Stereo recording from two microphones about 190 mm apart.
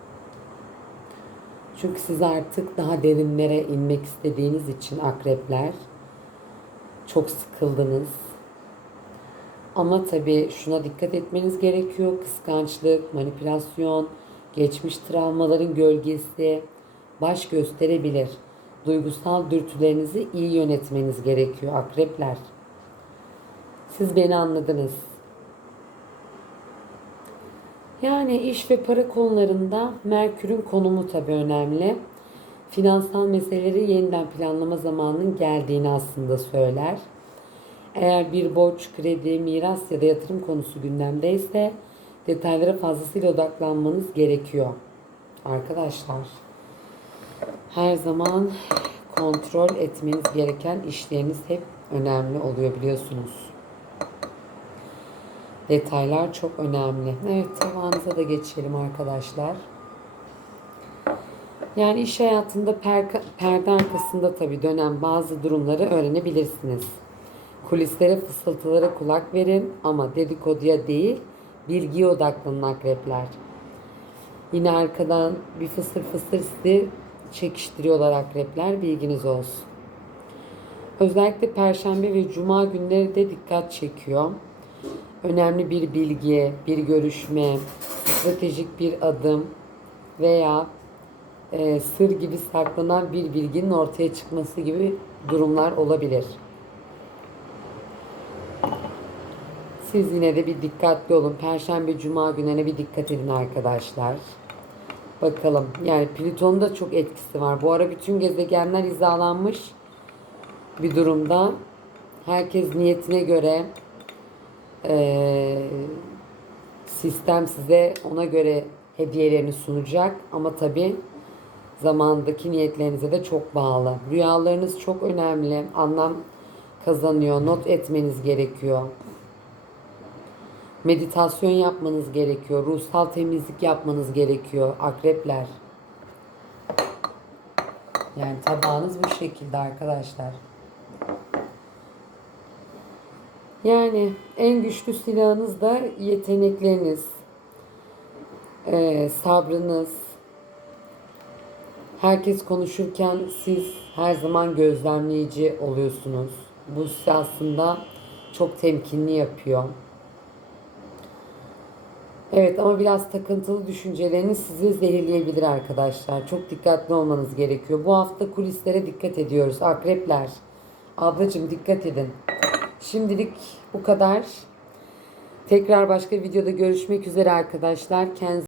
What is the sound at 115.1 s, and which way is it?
Mantra, 45° right (ahead or behind).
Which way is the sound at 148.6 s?
40° right (ahead or behind).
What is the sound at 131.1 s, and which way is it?
Speech, 40° right (ahead or behind).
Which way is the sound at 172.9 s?
35° right (ahead or behind).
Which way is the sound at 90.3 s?
35° right (ahead or behind).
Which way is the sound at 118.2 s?
5° right (ahead or behind).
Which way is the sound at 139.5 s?
35° right (ahead or behind).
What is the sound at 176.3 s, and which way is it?
Speech, 35° right (ahead or behind).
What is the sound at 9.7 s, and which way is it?
Speech, 40° right (ahead or behind).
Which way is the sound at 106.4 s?
35° right (ahead or behind).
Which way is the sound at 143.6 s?
40° right (ahead or behind).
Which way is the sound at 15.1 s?
40° right (ahead or behind).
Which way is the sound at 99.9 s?
10° right (ahead or behind).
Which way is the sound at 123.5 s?
35° right (ahead or behind).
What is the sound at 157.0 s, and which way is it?
Speech, 40° right (ahead or behind).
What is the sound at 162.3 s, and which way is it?
Speech, 40° right (ahead or behind).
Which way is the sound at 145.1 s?
40° right (ahead or behind).